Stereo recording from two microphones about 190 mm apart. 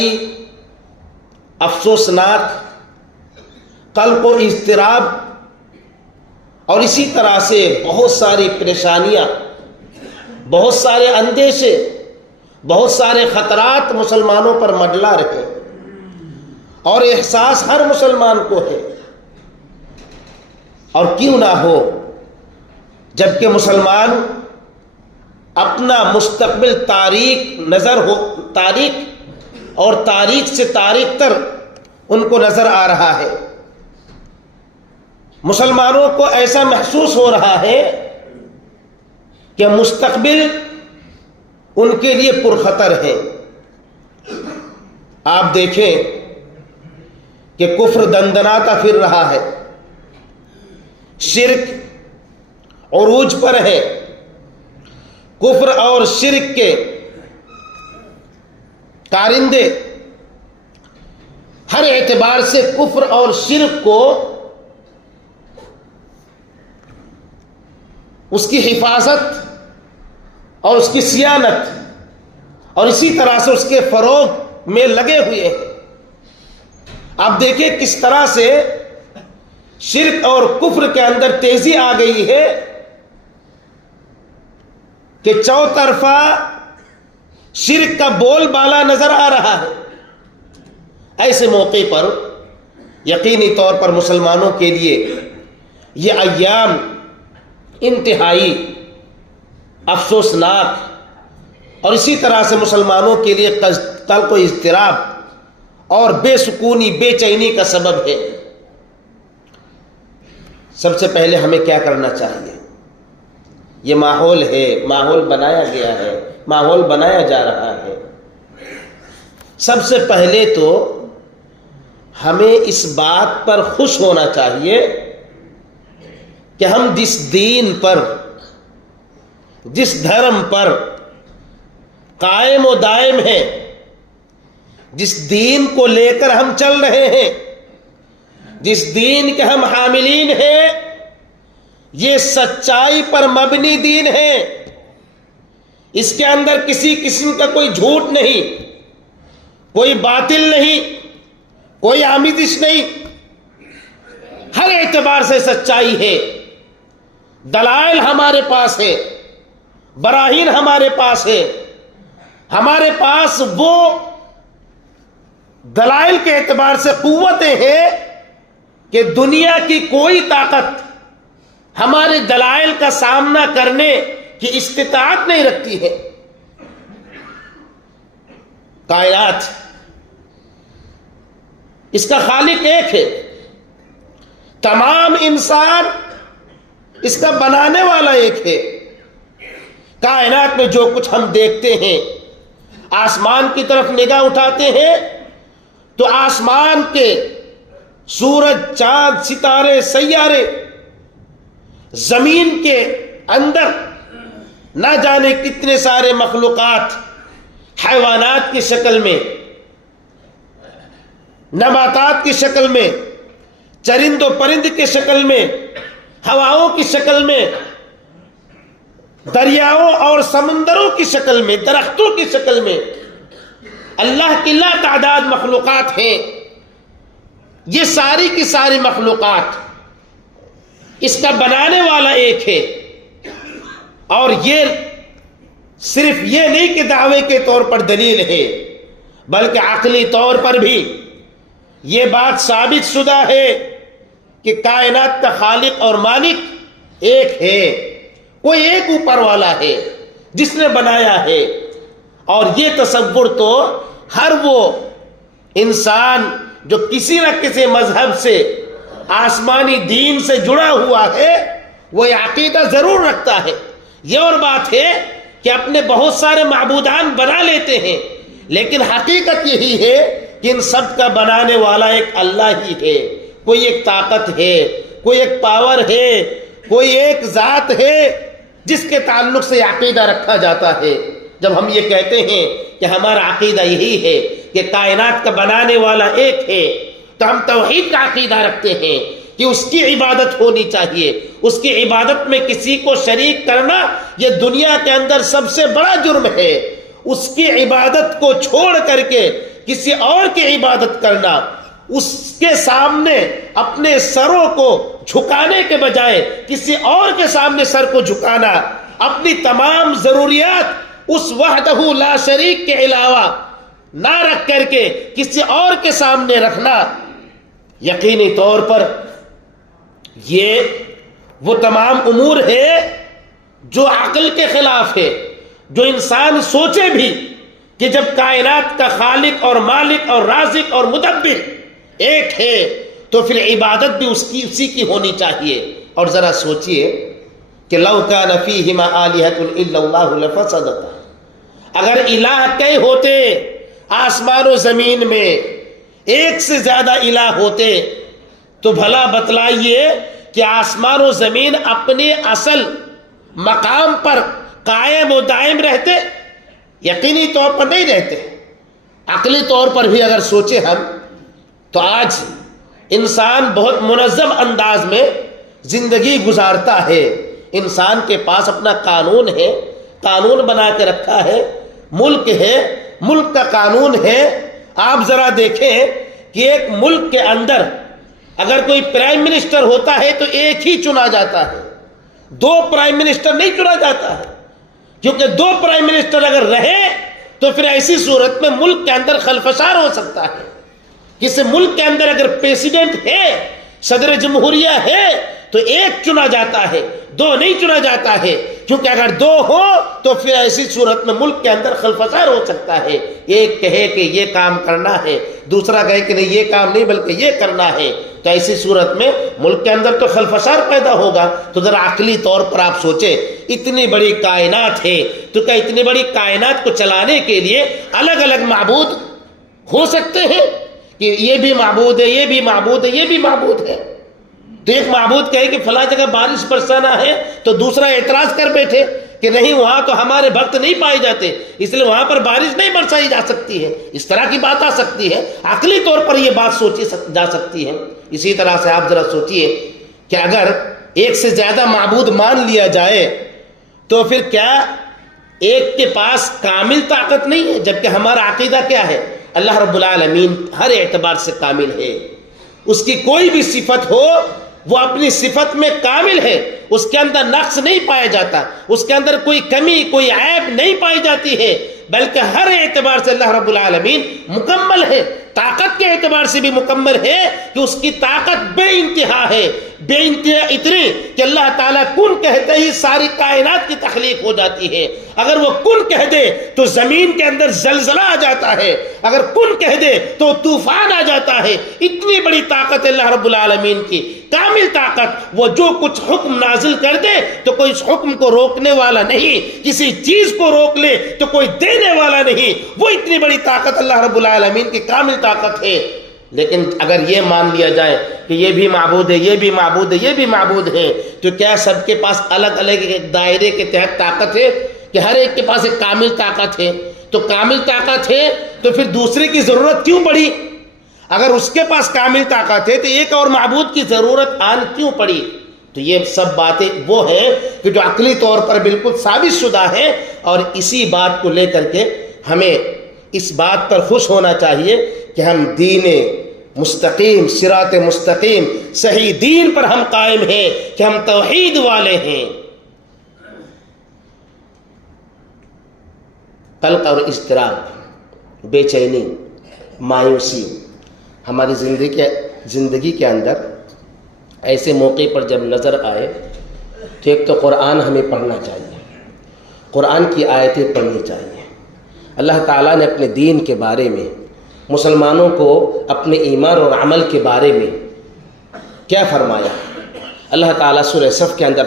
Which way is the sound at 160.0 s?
35° left (ahead or behind).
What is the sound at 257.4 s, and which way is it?
A man's voice, 35° left (ahead or behind).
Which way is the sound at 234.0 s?
35° left (ahead or behind).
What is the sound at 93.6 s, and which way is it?
A man's voice, 35° left (ahead or behind).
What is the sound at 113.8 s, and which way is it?
A man's voice, 35° left (ahead or behind).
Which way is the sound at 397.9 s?
35° left (ahead or behind).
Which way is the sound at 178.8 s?
35° left (ahead or behind).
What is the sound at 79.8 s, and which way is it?
Speech, 35° left (ahead or behind).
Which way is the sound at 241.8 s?
35° left (ahead or behind).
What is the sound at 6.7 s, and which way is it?
A man's voice, 30° left (ahead or behind).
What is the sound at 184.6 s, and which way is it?
A man's voice, 30° left (ahead or behind).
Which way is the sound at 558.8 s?
35° left (ahead or behind).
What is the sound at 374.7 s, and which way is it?
A man's voice, 35° left (ahead or behind).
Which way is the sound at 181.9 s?
35° left (ahead or behind).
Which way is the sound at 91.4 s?
30° left (ahead or behind).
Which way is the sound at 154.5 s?
35° left (ahead or behind).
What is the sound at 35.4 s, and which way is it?
A man's voice, 30° left (ahead or behind).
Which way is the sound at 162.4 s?
35° left (ahead or behind).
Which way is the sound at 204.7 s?
35° left (ahead or behind).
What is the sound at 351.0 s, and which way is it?
A man's voice, 35° left (ahead or behind).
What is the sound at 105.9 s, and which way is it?
A man's voice, 30° left (ahead or behind).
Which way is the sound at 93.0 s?
35° left (ahead or behind).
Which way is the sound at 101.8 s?
30° left (ahead or behind).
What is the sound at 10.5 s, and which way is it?
A man's voice, 30° left (ahead or behind).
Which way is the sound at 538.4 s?
35° left (ahead or behind).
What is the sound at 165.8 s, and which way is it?
A man's voice, 35° left (ahead or behind).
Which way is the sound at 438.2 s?
35° left (ahead or behind).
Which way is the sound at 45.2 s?
35° left (ahead or behind).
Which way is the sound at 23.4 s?
35° left (ahead or behind).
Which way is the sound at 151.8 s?
35° left (ahead or behind).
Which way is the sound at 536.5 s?
35° left (ahead or behind).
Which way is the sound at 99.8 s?
35° left (ahead or behind).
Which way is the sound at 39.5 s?
35° left (ahead or behind).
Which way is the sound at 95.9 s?
35° left (ahead or behind).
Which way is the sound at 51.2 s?
35° left (ahead or behind).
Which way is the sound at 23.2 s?
30° left (ahead or behind).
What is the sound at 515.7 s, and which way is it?
A man's voice, 40° left (ahead or behind).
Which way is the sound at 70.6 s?
25° left (ahead or behind).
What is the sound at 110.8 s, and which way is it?
A man's voice, 35° left (ahead or behind).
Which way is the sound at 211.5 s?
35° left (ahead or behind).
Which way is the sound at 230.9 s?
35° left (ahead or behind).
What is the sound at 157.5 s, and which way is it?
Speech, 35° left (ahead or behind).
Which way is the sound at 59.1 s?
30° left (ahead or behind).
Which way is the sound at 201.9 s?
35° left (ahead or behind).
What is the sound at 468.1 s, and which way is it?
A man's voice, 35° left (ahead or behind).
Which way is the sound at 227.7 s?
35° left (ahead or behind).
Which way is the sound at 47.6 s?
30° left (ahead or behind).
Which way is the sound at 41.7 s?
30° left (ahead or behind).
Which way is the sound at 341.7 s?
35° left (ahead or behind).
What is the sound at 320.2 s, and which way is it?
A man's voice, 35° left (ahead or behind).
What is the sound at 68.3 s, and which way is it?
A man's voice, 35° left (ahead or behind).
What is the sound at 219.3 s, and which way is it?
A man's voice, 35° left (ahead or behind).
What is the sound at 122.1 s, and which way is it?
A man's voice, 35° left (ahead or behind).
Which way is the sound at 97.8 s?
35° left (ahead or behind).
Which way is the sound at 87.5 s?
35° left (ahead or behind).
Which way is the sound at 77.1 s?
35° left (ahead or behind).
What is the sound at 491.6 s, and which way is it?
Speech, 40° left (ahead or behind).